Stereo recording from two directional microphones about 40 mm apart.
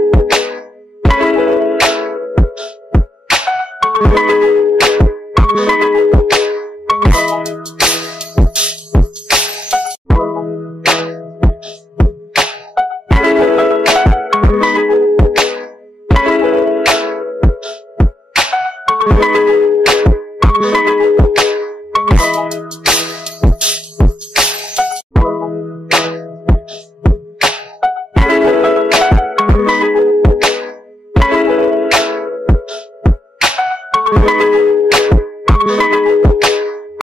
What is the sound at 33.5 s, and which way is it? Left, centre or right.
Music, right.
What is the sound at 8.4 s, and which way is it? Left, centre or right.
Music, left.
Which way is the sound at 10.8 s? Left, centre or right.
Centre.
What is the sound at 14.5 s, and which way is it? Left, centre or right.
Music, centre.